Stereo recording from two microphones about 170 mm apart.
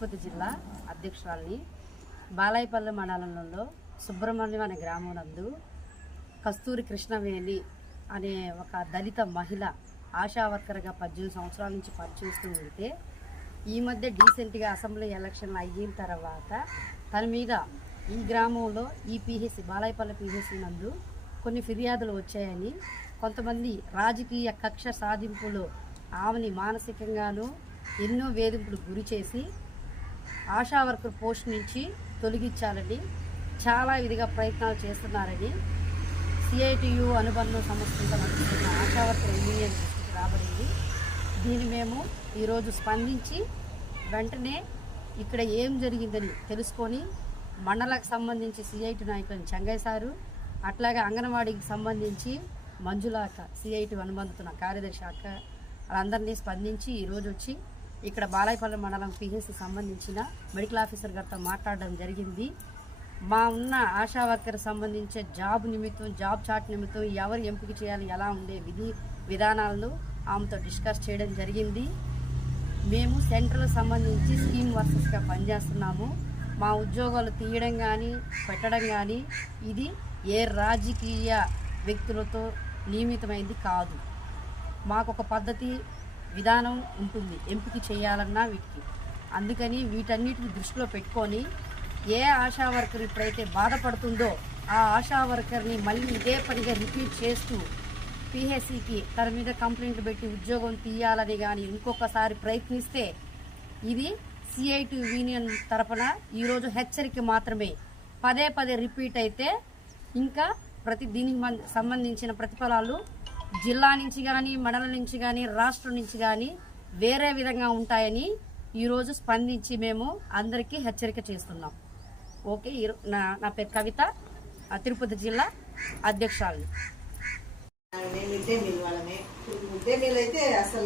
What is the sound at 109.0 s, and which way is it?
A woman's voice, 5° right (ahead or behind).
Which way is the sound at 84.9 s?
5° right (ahead or behind).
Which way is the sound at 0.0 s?
5° right (ahead or behind).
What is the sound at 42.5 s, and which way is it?
A woman's voice, 5° right (ahead or behind).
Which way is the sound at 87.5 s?
10° right (ahead or behind).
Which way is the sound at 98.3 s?
10° right (ahead or behind).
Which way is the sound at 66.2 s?
10° right (ahead or behind).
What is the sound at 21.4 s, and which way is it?
A woman's voice, 10° right (ahead or behind).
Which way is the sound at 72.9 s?
10° right (ahead or behind).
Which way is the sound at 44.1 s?
10° right (ahead or behind).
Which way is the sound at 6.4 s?
10° right (ahead or behind).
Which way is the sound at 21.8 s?
10° right (ahead or behind).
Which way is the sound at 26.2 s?
10° right (ahead or behind).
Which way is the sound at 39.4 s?
60° right (ahead or behind).